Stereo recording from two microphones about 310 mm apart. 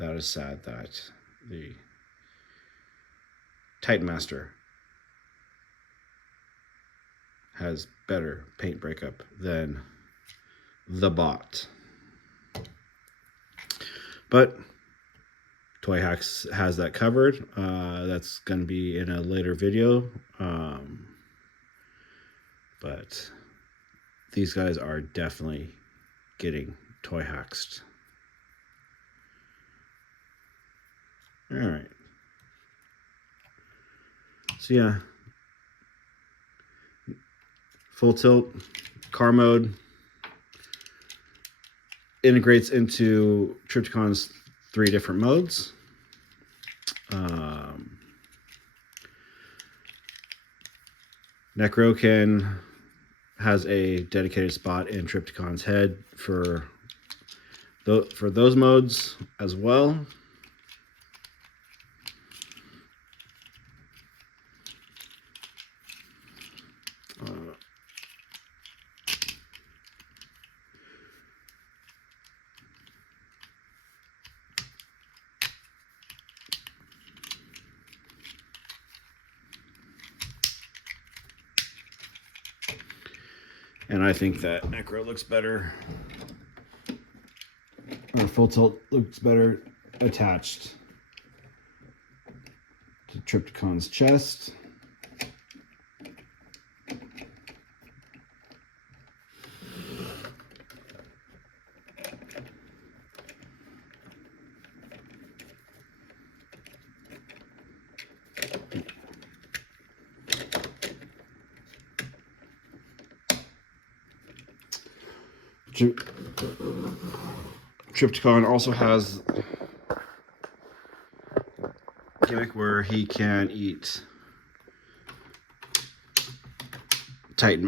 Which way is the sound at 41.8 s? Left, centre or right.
Centre.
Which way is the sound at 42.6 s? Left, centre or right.
Centre.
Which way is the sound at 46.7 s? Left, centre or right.
Centre.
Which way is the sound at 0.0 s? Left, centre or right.
Centre.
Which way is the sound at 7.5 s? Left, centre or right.
Centre.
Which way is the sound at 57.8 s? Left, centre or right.
Centre.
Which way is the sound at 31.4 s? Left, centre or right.
Left.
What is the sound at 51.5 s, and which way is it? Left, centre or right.
Speech, centre.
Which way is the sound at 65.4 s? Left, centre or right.
Centre.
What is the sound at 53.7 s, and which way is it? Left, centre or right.
Speech, centre.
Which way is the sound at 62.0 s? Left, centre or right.
Centre.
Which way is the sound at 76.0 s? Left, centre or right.
Centre.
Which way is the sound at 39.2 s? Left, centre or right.
Centre.